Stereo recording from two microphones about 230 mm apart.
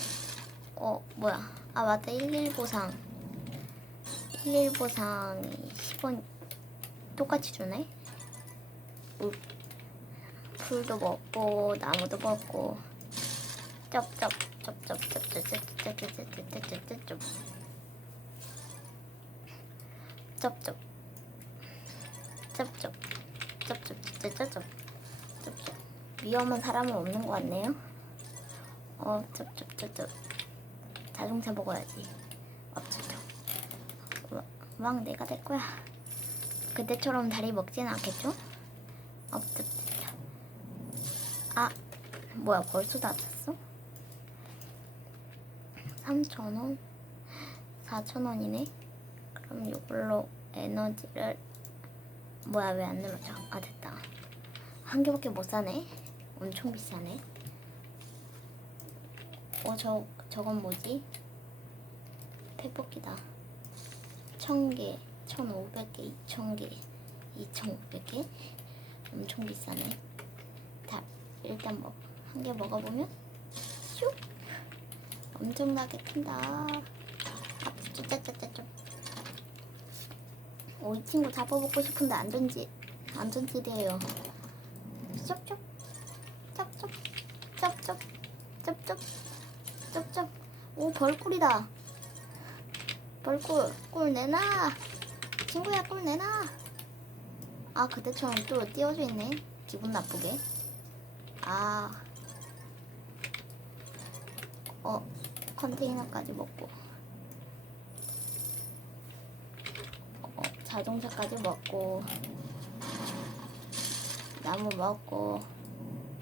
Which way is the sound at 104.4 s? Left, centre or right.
Centre.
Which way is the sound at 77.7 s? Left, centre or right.
Centre.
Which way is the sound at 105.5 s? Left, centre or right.
Centre.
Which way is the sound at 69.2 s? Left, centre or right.
Right.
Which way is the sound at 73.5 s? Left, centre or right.
Centre.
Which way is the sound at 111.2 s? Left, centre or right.
Right.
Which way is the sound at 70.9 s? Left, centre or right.
Right.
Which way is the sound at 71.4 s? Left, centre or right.
Right.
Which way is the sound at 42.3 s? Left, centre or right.
Centre.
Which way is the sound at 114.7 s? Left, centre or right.
Centre.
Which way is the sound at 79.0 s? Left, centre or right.
Centre.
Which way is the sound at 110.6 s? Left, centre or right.
Centre.